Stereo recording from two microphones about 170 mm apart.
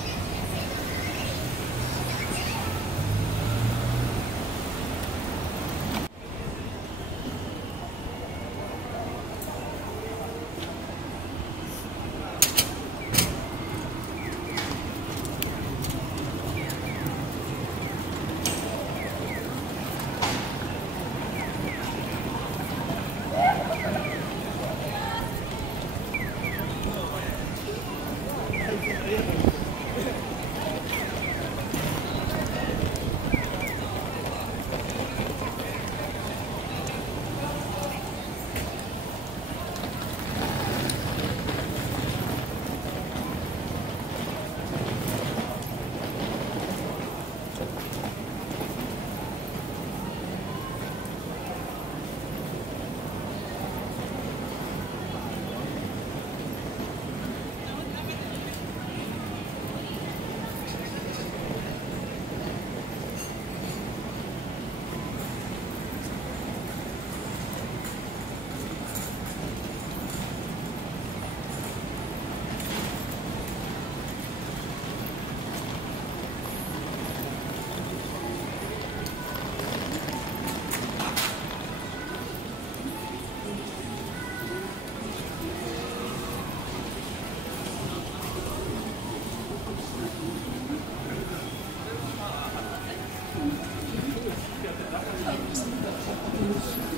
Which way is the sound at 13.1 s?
60° right (ahead or behind).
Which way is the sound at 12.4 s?
60° right (ahead or behind).